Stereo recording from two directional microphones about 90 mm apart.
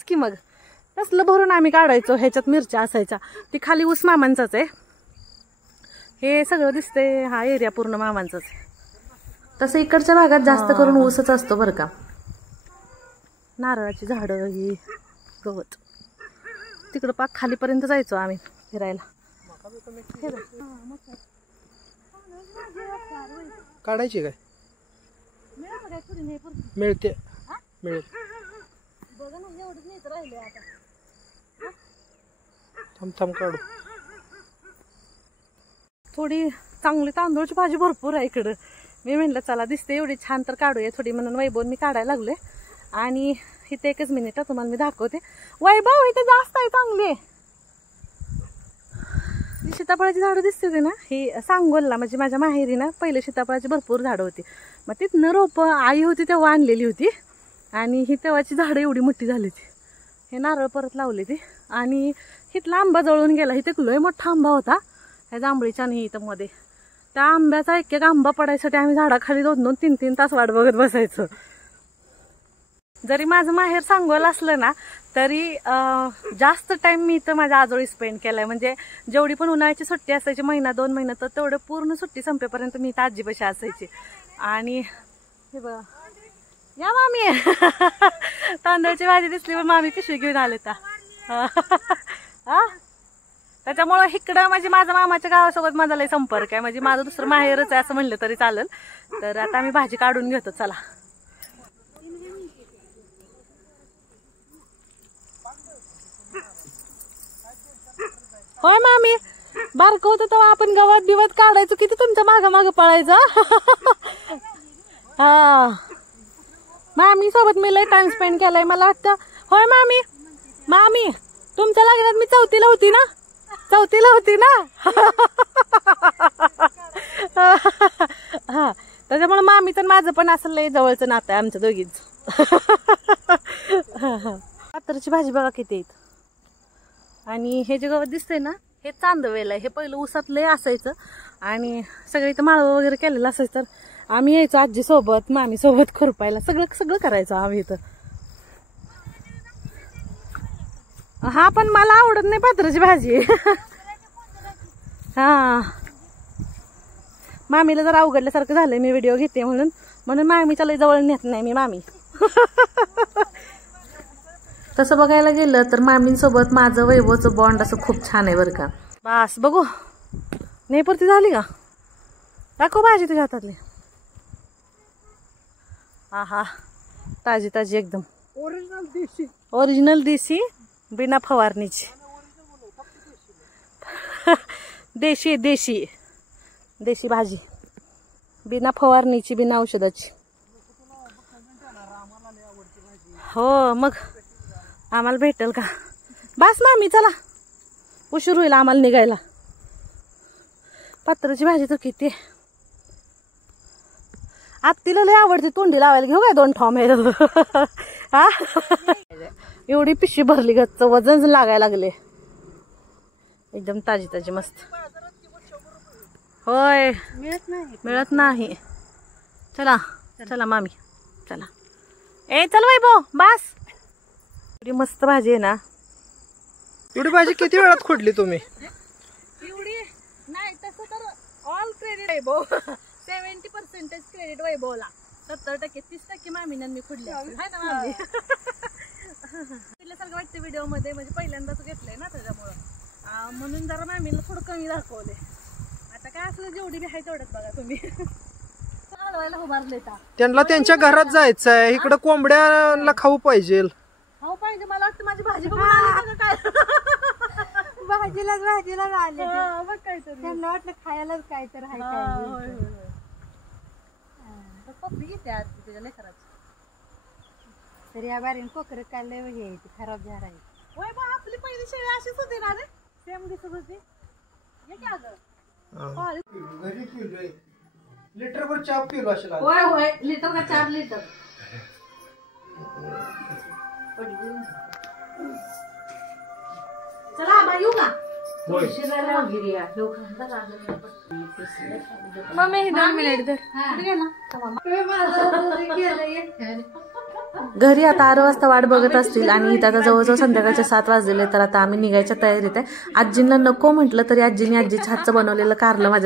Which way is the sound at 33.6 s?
15° left (ahead or behind).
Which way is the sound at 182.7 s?
30° right (ahead or behind).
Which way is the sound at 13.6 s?
30° right (ahead or behind).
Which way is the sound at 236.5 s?
35° right (ahead or behind).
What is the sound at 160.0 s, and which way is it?
Speech, 40° right (ahead or behind).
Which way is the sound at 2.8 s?
40° right (ahead or behind).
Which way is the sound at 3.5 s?
20° right (ahead or behind).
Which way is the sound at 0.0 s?
5° right (ahead or behind).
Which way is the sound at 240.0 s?
40° right (ahead or behind).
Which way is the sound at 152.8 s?
20° right (ahead or behind).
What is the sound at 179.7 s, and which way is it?
A woman's voice, 50° right (ahead or behind).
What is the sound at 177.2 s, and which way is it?
Speech, 15° right (ahead or behind).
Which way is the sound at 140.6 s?
40° right (ahead or behind).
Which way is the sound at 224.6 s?
Centre (ahead or behind).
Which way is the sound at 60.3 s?
Centre (ahead or behind).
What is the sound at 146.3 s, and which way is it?
Speech, 50° right (ahead or behind).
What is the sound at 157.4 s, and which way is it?
A man's voice, 25° right (ahead or behind).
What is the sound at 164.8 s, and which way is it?
A woman's voice, 55° right (ahead or behind).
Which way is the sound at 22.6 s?
15° left (ahead or behind).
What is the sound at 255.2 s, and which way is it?
Speech, 40° right (ahead or behind).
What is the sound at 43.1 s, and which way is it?
Speech, 10° right (ahead or behind).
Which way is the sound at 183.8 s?
20° right (ahead or behind).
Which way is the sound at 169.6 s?
15° right (ahead or behind).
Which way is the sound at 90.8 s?
35° right (ahead or behind).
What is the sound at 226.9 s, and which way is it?
Speech, 10° right (ahead or behind).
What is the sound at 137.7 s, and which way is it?
Speech, 10° left (ahead or behind).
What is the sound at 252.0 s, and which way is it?
Speech, 25° right (ahead or behind).